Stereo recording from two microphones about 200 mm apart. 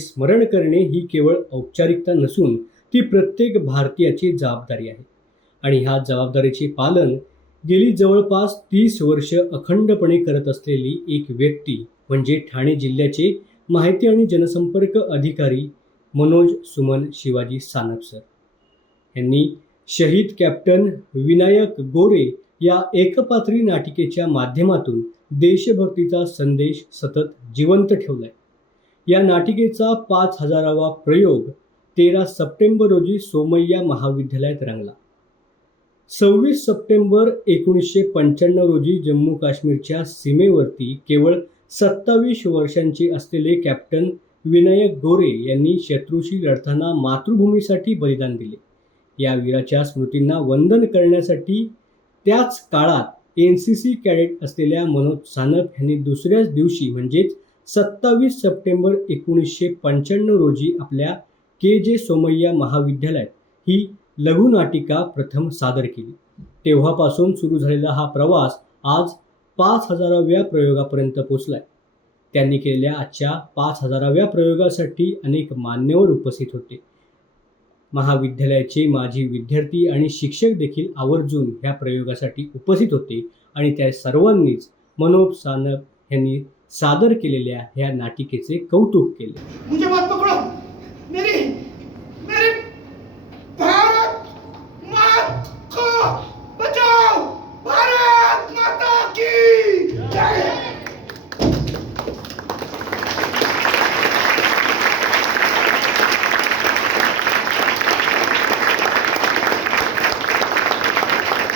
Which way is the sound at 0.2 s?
35° left (ahead or behind).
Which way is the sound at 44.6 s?
35° left (ahead or behind).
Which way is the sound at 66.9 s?
30° left (ahead or behind).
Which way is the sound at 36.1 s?
35° left (ahead or behind).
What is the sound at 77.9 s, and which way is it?
Speech, 35° left (ahead or behind).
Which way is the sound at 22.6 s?
35° left (ahead or behind).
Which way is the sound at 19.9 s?
35° left (ahead or behind).